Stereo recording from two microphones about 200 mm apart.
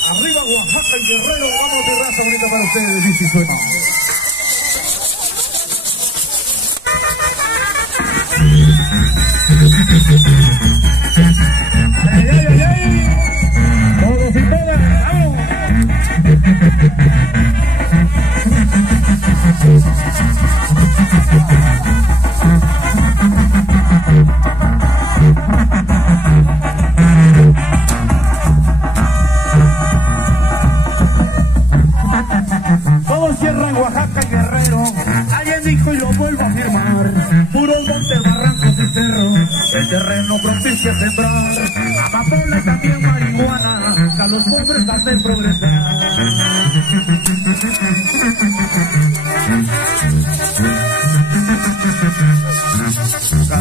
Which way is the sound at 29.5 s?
5° left (ahead or behind).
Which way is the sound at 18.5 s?
35° left (ahead or behind).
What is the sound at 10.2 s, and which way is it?
Music, 50° left (ahead or behind).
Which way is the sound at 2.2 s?
40° left (ahead or behind).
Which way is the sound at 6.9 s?
60° left (ahead or behind).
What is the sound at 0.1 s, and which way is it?
Speech, 60° left (ahead or behind).